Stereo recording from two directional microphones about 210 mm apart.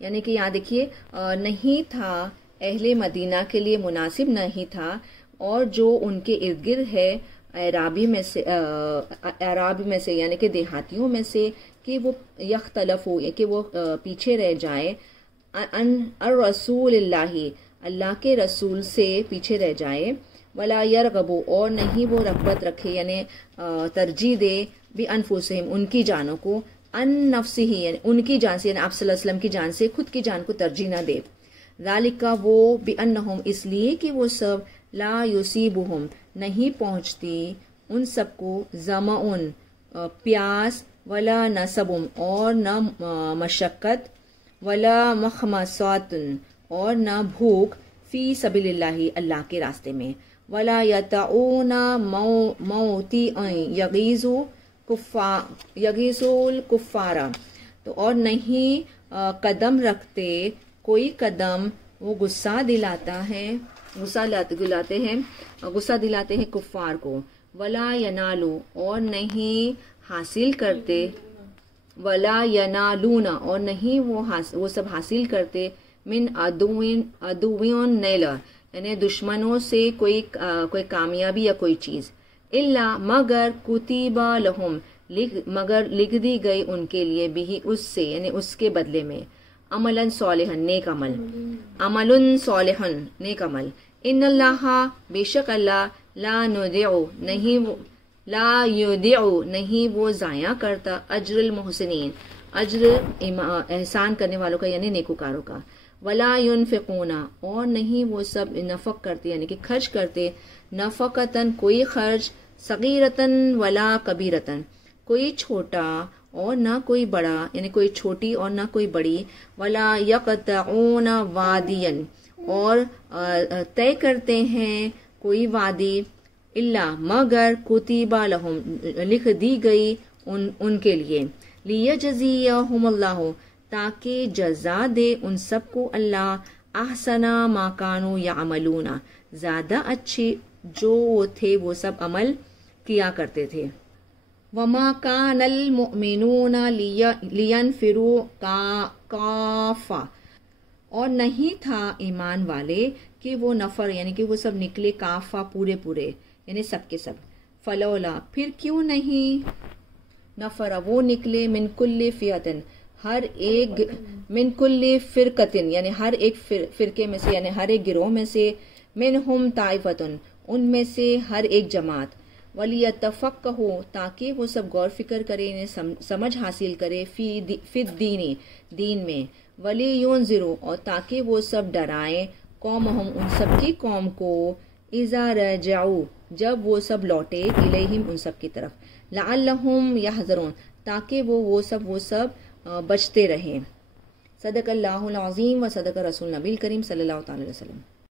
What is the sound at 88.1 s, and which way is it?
Speech, 5° right (ahead or behind).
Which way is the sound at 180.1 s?
45° right (ahead or behind).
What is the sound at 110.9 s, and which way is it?
Speech, centre (ahead or behind).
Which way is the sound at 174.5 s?
45° right (ahead or behind).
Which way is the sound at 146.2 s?
25° right (ahead or behind).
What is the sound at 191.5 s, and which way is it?
Speech, 25° right (ahead or behind).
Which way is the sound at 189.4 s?
15° right (ahead or behind).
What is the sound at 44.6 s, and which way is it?
Speech, 10° right (ahead or behind).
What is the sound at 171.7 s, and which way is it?
Speech, 40° right (ahead or behind).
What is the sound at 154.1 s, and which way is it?
A woman's voice, 25° right (ahead or behind).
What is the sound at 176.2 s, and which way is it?
Speech, 50° right (ahead or behind).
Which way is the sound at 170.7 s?
55° right (ahead or behind).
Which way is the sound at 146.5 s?
15° right (ahead or behind).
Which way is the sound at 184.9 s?
60° right (ahead or behind).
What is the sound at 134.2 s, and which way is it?
A woman's voice, centre (ahead or behind).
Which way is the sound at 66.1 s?
15° right (ahead or behind).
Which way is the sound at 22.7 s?
10° right (ahead or behind).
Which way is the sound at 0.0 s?
10° right (ahead or behind).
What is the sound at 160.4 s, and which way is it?
A woman's voice, 15° right (ahead or behind).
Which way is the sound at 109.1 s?
10° right (ahead or behind).